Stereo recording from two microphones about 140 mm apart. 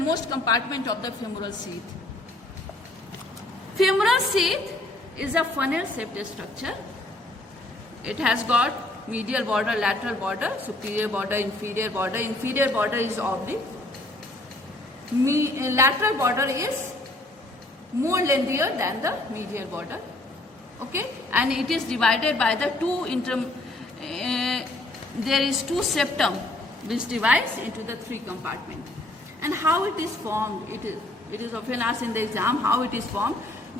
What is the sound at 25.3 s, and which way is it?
A woman's voice, centre (ahead or behind).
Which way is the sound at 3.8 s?
Centre (ahead or behind).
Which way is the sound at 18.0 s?
20° right (ahead or behind).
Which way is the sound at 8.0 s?
5° right (ahead or behind).